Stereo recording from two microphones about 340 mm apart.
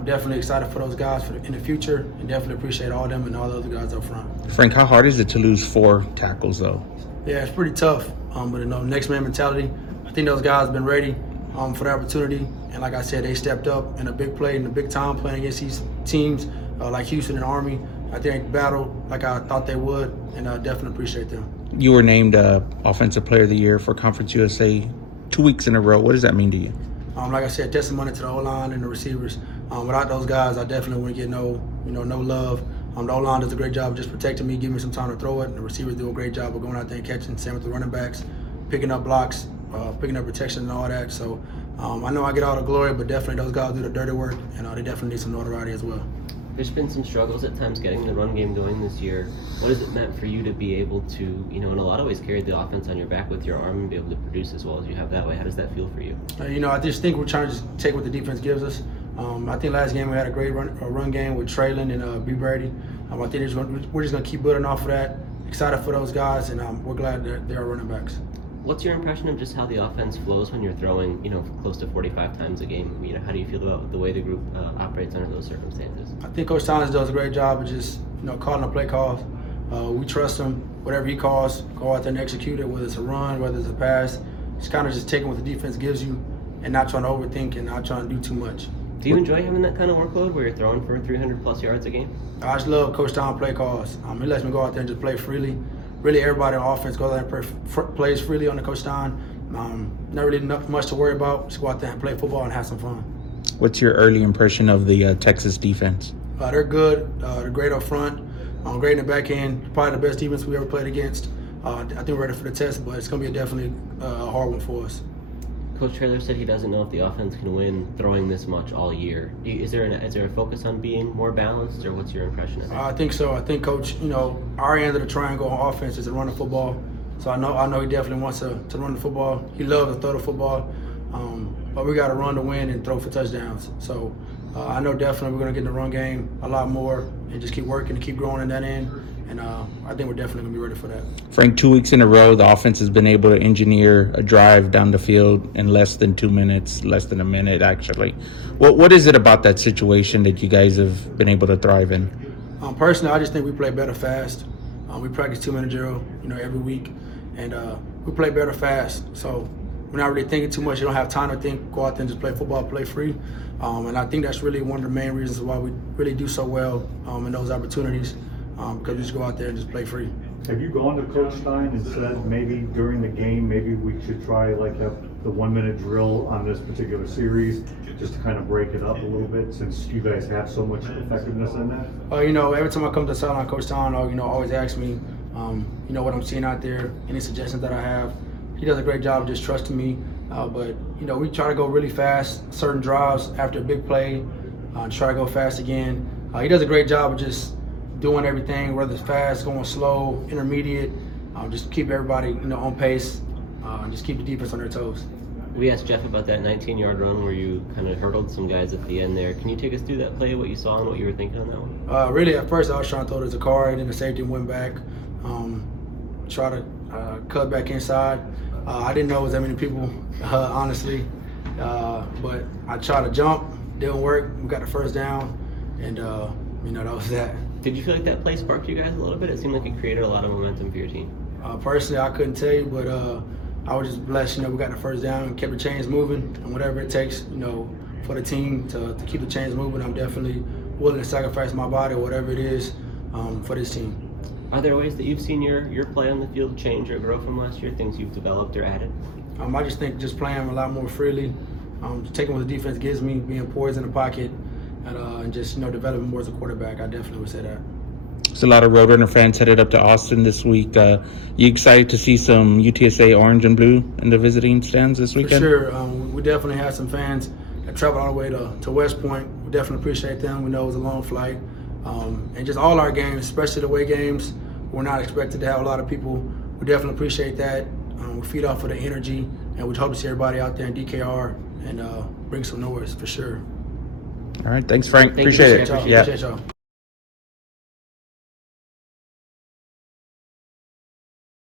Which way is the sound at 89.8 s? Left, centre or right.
Right.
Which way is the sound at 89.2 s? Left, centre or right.
Right.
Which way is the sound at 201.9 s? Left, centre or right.
Centre.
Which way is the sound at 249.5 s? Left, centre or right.
Centre.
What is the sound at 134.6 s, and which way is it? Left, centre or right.
A man's voice, centre.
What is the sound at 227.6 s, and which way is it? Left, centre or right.
Speech, right.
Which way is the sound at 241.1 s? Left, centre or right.
Centre.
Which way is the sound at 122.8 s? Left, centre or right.
Centre.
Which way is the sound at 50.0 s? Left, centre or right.
Right.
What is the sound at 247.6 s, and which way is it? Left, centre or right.
Speech, right.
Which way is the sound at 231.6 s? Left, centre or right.
Centre.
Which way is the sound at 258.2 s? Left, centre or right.
Centre.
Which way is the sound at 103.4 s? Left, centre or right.
Centre.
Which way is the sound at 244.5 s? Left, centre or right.
Right.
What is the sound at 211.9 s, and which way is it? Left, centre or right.
Speech, centre.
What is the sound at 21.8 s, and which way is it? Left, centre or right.
Speech, centre.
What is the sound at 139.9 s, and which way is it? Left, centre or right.
A man's voice, centre.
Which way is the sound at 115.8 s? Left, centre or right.
Right.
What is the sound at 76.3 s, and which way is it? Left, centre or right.
A man's voice, centre.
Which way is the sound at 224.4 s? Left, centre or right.
Centre.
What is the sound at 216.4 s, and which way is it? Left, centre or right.
Speech, centre.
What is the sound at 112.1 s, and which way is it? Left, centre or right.
A man's voice, centre.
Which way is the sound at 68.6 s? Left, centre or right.
Right.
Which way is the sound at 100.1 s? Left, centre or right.
Centre.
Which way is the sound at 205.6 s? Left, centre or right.
Right.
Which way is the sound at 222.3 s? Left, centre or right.
Centre.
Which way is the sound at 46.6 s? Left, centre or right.
Right.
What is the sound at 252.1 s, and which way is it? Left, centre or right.
Speech, centre.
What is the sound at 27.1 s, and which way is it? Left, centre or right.
A man's voice, centre.